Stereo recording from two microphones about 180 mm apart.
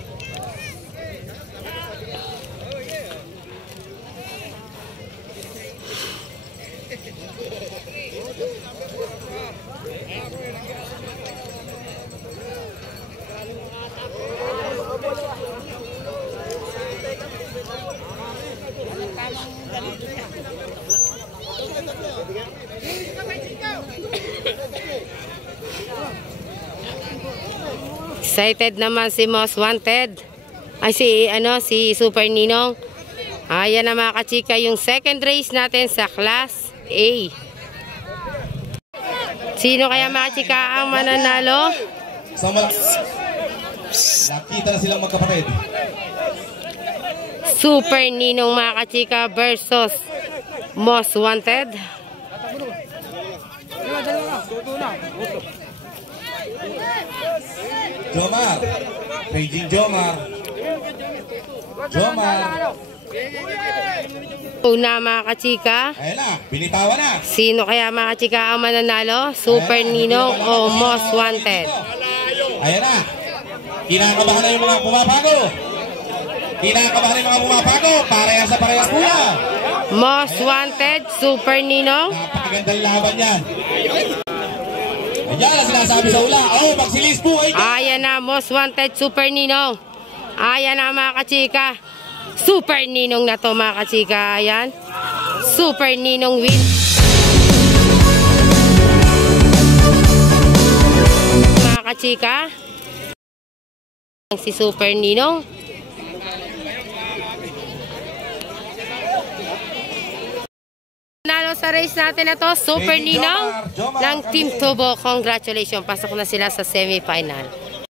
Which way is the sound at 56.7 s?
50° left (ahead or behind).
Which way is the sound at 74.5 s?
30° left (ahead or behind).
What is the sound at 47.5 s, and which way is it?
Speech, 5° right (ahead or behind).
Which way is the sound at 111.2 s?
10° right (ahead or behind).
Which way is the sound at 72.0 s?
35° left (ahead or behind).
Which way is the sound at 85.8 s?
50° left (ahead or behind).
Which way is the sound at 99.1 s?
Centre (ahead or behind).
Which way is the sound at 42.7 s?
25° left (ahead or behind).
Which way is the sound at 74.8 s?
50° left (ahead or behind).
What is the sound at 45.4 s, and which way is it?
Speech, 30° left (ahead or behind).